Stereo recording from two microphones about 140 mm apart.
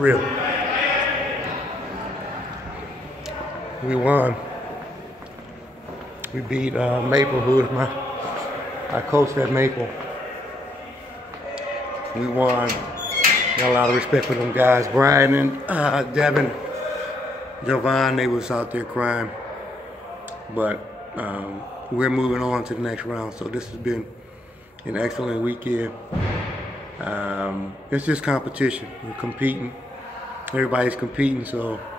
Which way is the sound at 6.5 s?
5° right (ahead or behind).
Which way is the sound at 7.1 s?
25° right (ahead or behind).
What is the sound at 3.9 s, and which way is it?
Speech, 10° right (ahead or behind).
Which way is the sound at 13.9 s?
5° right (ahead or behind).